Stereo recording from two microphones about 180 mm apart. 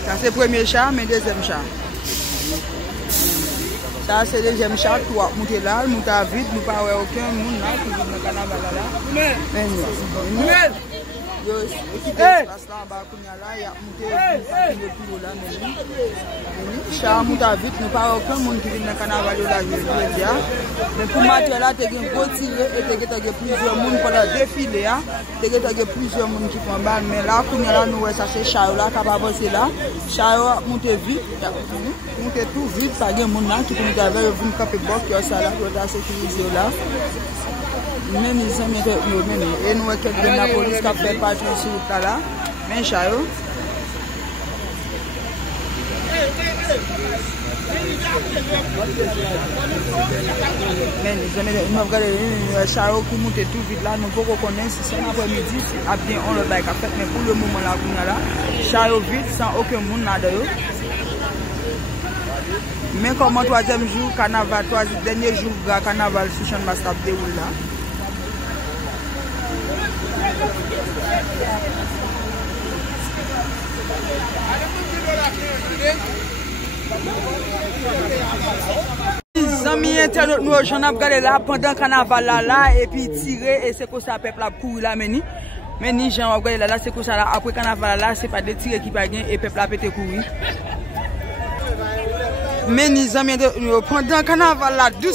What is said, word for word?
Ça c'est le premier chat, mais deuxième chat. Ça c'est le deuxième chat, trois. Monter là, monter à vite, nous pas aucun monde là qui vit dans le carnaval là. Mais nous, qui passe là en bas, là, il y a monté pour là, mais chat monter à vite, nous pas aucun monde qui vit dans le carnaval là, je veux dire. Mais pour matin là, tu as un beau tiré et tu as plusieurs monde pour la défiler, tu as plusieurs monde qui font balle, mais là, là, nous ça c'est chat là, capable avancer là, chat monter vite, monter tout vite, ça y a monde là qui peut nous avoir une camper box qui ça là pour la sécuriser là. Même ils sont même et nous quelqu'un de la police qui fait patrouille sur là, mais chat mais les amis, nous regardons chat qui monte tout vite là, nous pouvons connaître si c'est l'après-midi, à bien on le bail fait, mais pour le moment là, là, chat vite sans aucun monde là dedans. Mais comme au troisième jour, carnaval, troisième dernier jour, carnaval, si je ne m'en tape déroule là. Les amis internautes, nous j'en ai regardé là pendant carnaval là, là et puis tirer et c'est comme ça peuple a couru là meni. Meni j'en regardé là, là c'est comme ça là après carnaval là, c'est pas des tirs qui pas gain et peuple a pété courir. Mais les amis, pendant le carnaval là,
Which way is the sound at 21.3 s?
30° left (ahead or behind).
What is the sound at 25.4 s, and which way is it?
Speech, 30° left (ahead or behind).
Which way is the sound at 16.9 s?
25° left (ahead or behind).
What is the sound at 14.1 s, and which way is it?
Speech, 65° left (ahead or behind).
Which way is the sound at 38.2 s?
30° left (ahead or behind).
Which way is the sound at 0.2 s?
Centre (ahead or behind).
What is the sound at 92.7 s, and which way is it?
A man's voice, 5° left (ahead or behind).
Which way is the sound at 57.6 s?
5° left (ahead or behind).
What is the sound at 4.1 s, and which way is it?
Speech, 25° left (ahead or behind).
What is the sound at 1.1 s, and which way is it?
Speech, 15° left (ahead or behind).